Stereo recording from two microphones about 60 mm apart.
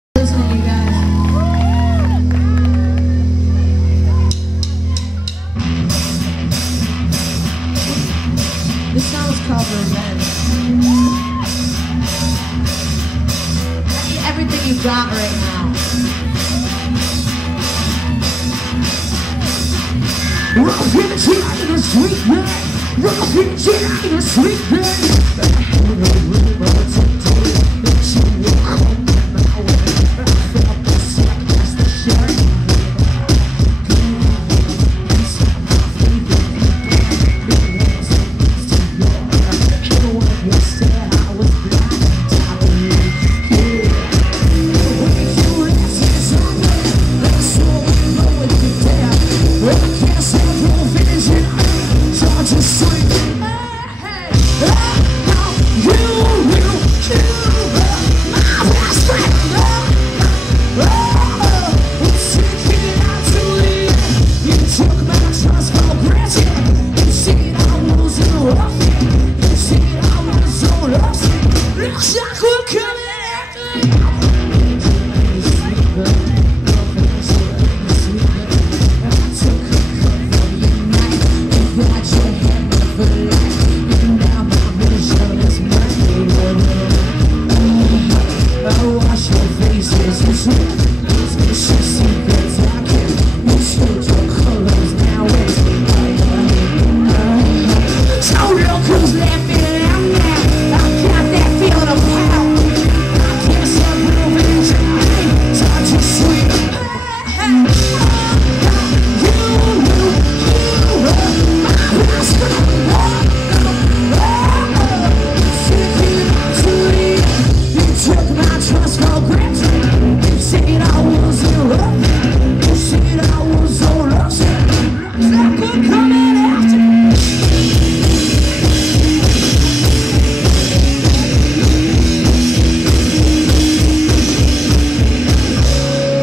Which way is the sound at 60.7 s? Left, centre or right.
Centre.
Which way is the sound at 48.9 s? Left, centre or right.
Centre.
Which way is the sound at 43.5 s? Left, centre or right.
Centre.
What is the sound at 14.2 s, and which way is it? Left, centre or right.
Music, centre.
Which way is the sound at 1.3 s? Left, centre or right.
Left.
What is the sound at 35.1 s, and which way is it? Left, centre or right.
Music, centre.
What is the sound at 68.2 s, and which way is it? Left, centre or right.
Music, centre.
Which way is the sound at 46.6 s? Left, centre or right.
Centre.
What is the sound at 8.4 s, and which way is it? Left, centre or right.
Music, centre.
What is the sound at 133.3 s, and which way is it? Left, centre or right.
Music, centre.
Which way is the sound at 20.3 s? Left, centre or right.
Centre.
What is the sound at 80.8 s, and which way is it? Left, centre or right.
Music, centre.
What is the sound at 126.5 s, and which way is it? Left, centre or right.
Music, centre.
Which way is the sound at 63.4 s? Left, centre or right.
Centre.